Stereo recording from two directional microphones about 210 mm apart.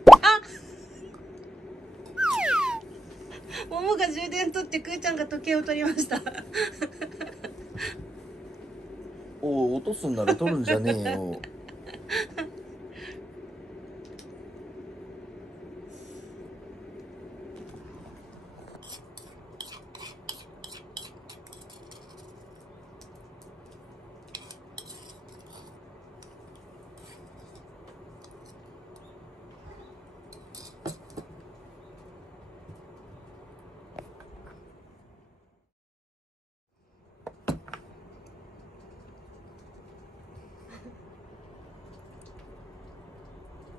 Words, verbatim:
あももが充電取ってくーちゃんが時計を取りましたおお、落とすんなら取るんじゃねえよ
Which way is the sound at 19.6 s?
20° right (ahead or behind).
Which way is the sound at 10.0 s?
Centre (ahead or behind).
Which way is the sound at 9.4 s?
Centre (ahead or behind).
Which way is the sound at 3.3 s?
Centre (ahead or behind).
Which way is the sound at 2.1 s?
5° right (ahead or behind).